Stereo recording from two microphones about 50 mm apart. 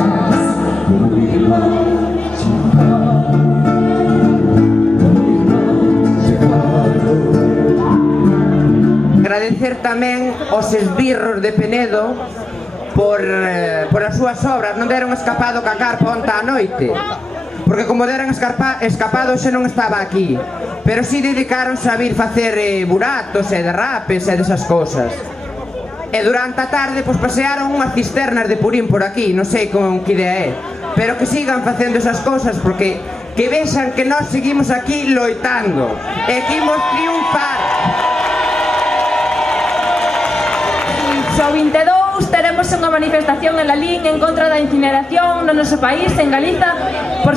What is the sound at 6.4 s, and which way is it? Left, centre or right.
Music, centre.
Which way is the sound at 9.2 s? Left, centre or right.
Centre.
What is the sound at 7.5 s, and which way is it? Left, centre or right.
Music, left.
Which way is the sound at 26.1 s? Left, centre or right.
Centre.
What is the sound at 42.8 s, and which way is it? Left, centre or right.
A woman's voice, centre.